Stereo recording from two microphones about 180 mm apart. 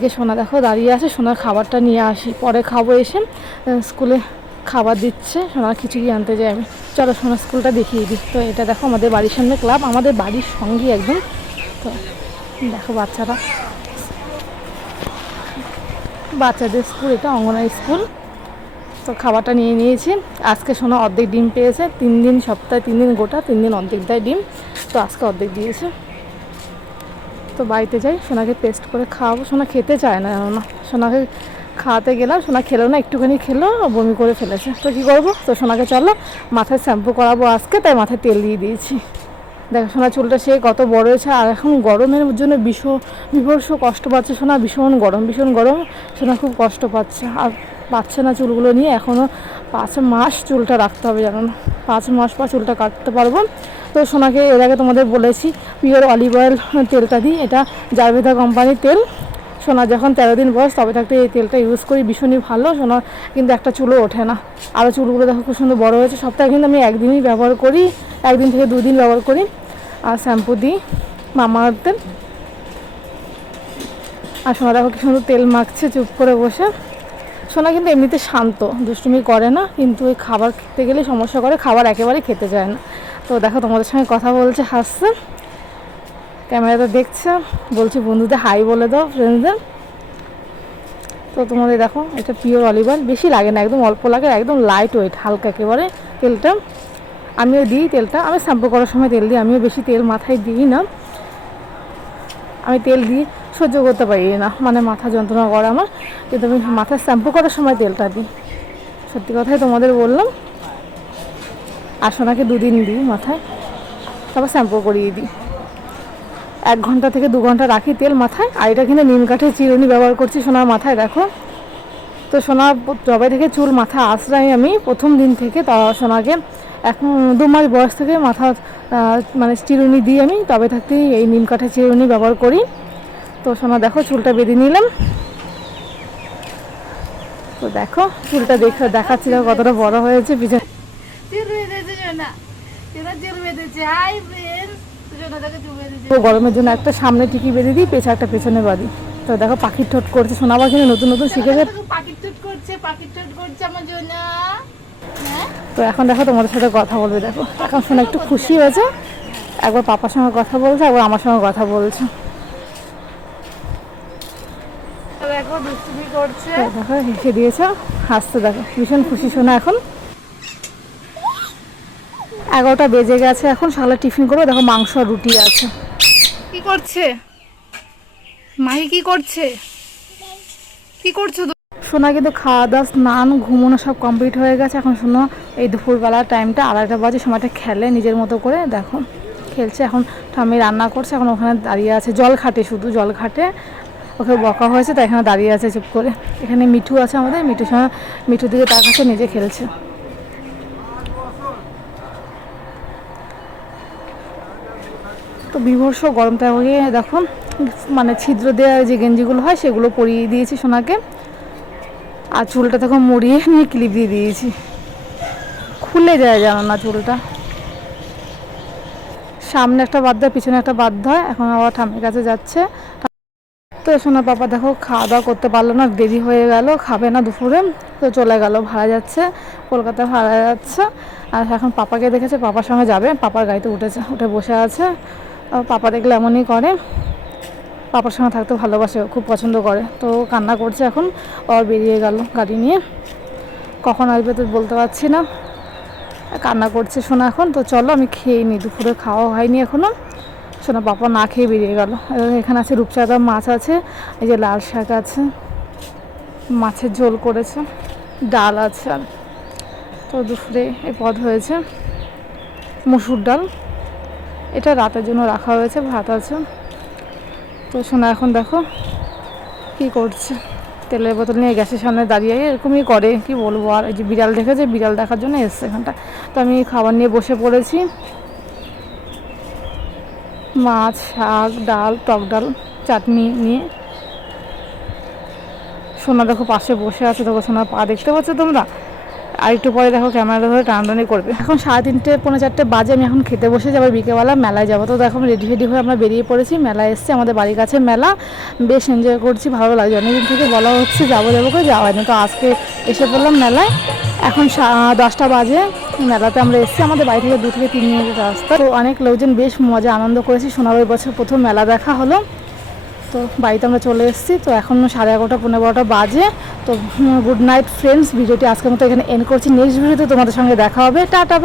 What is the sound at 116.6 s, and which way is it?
Speech, 10° right (ahead or behind).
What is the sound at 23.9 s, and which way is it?
Speech, 35° right (ahead or behind).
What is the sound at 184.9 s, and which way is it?
Speech, 5° left (ahead or behind).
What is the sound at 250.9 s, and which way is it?
Speech, 5° right (ahead or behind).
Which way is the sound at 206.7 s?
Centre (ahead or behind).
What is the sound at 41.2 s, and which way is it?
Speech, 20° right (ahead or behind).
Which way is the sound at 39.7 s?
10° right (ahead or behind).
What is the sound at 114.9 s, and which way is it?
Speech, 15° right (ahead or behind).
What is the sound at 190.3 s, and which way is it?
Speech, 5° right (ahead or behind).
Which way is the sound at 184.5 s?
10° right (ahead or behind).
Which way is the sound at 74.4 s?
10° right (ahead or behind).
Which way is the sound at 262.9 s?
Centre (ahead or behind).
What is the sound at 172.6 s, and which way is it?
Speech, centre (ahead or behind).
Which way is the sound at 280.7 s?
10° right (ahead or behind).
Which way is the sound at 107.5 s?
25° right (ahead or behind).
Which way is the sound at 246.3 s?
5° right (ahead or behind).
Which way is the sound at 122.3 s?
5° right (ahead or behind).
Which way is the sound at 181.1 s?
10° right (ahead or behind).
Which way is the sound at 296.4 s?
25° right (ahead or behind).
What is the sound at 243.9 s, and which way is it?
Speech, 10° right (ahead or behind).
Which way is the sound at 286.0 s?
10° right (ahead or behind).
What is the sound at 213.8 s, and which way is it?
Speech, 35° left (ahead or behind).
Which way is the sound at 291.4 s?
Centre (ahead or behind).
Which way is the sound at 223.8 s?
5° left (ahead or behind).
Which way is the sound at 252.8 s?
5° right (ahead or behind).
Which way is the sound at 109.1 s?
5° right (ahead or behind).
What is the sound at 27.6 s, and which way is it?
Speech, 5° right (ahead or behind).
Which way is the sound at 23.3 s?
10° right (ahead or behind).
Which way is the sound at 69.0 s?
15° right (ahead or behind).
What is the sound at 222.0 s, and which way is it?
Speech, 20° right (ahead or behind).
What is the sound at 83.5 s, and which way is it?
Speech, 5° right (ahead or behind).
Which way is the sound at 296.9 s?
Centre (ahead or behind).